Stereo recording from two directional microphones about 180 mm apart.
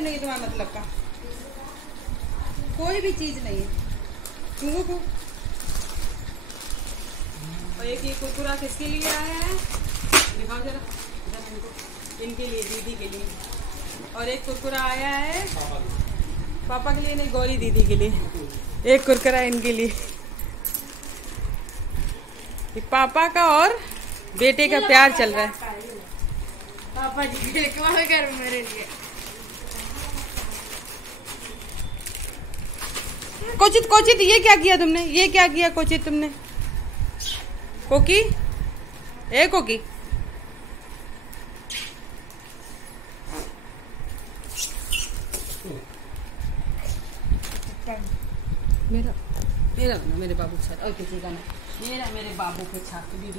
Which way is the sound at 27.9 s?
55° left (ahead or behind).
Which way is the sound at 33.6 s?
Centre (ahead or behind).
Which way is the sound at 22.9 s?
5° right (ahead or behind).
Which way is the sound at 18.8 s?
Centre (ahead or behind).